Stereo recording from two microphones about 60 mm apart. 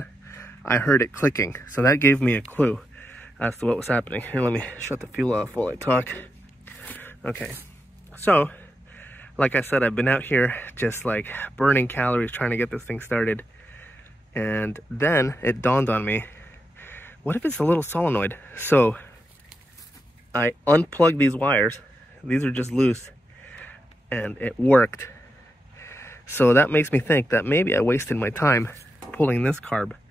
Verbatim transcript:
I heard it clicking. So that gave me a clue as to what was happening. Here, let me shut the fuel off while I talk. Okay, so like I said, I've been out here just like burning calories trying to get this thing started. And then it dawned on me, what if it's a little solenoid? So I unplugged these wires. These are just loose, and it worked. So that makes me think that maybe I wasted my time pulling this carb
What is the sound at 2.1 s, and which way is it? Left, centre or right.
Speech, left.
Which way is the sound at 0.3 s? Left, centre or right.
Left.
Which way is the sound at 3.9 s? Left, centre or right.
Left.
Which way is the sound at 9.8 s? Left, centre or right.
Left.